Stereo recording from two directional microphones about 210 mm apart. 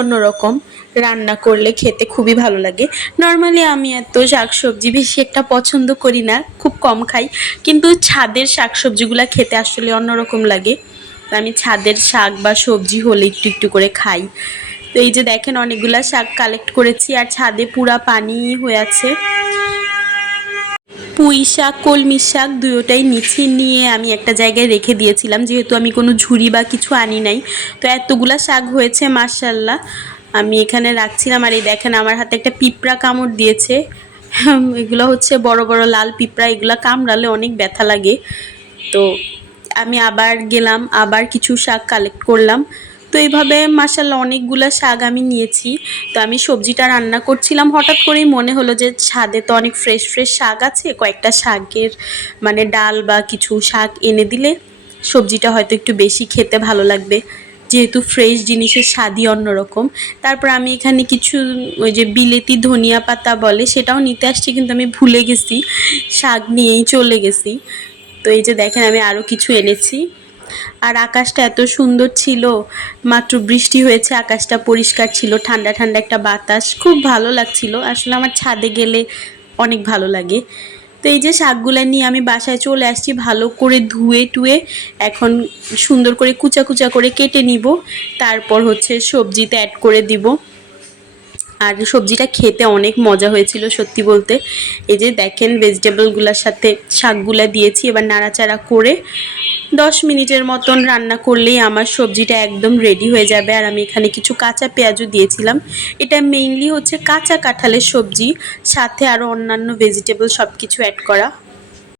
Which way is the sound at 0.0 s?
15° right (ahead or behind).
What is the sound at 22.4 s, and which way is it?
A woman's voice, 15° right (ahead or behind).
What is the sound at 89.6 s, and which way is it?
Speech, 15° right (ahead or behind).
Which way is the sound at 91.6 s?
15° right (ahead or behind).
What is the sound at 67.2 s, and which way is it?
Speech, 15° right (ahead or behind).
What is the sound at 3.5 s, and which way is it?
A woman's voice, 30° right (ahead or behind).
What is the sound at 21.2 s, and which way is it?
A woman's voice, 20° right (ahead or behind).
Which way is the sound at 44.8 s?
15° right (ahead or behind).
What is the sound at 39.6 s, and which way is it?
A woman's voice, 15° right (ahead or behind).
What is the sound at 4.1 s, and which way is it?
Speech, 10° right (ahead or behind).